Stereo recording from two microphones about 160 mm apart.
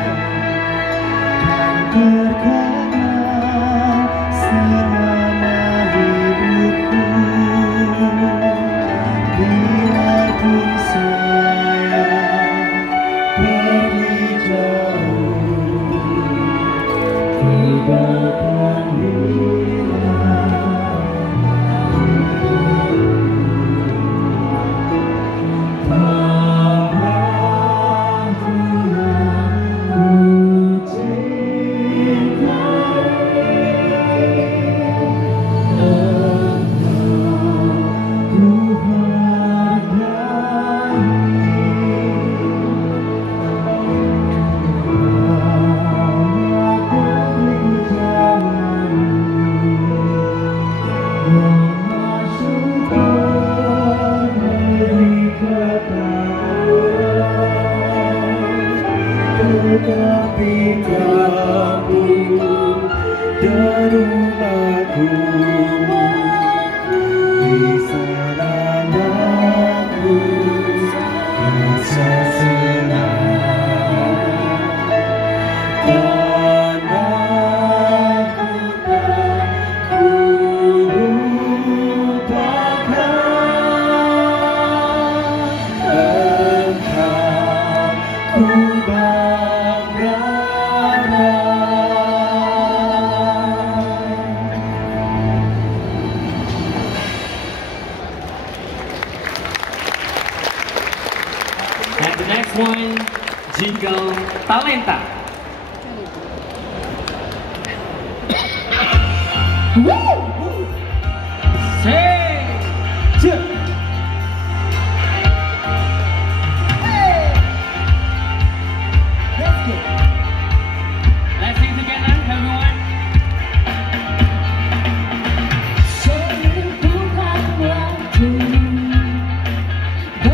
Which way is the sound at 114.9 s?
30° right (ahead or behind).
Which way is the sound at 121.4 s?
30° right (ahead or behind).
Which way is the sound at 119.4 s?
30° right (ahead or behind).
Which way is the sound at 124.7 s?
30° right (ahead or behind).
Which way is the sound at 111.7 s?
30° right (ahead or behind).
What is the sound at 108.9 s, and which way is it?
Music, 35° right (ahead or behind).